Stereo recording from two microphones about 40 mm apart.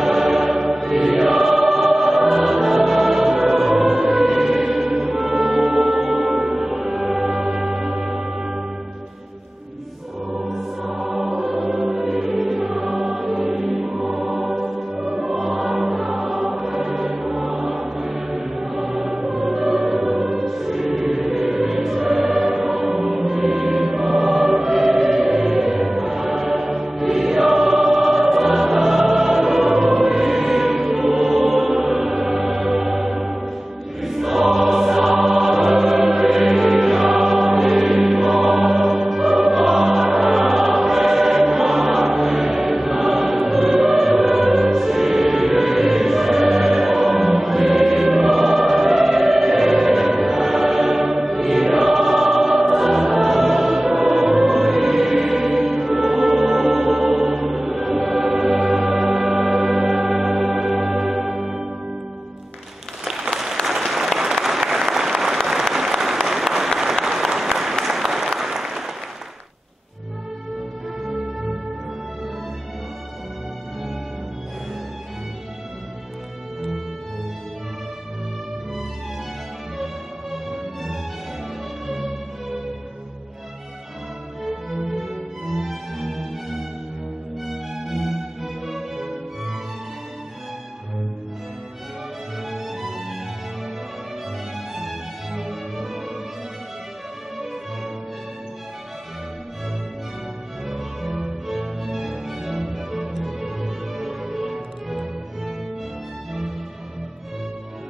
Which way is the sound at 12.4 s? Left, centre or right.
Centre.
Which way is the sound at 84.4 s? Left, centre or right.
Centre.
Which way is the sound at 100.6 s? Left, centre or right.
Centre.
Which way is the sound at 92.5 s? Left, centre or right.
Centre.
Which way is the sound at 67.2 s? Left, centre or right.
Centre.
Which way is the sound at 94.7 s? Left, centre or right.
Centre.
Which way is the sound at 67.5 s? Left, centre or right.
Centre.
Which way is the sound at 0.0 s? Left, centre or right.
Centre.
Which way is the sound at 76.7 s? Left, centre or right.
Centre.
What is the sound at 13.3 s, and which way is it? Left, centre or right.
Choir, centre.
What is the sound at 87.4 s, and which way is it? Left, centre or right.
Music, centre.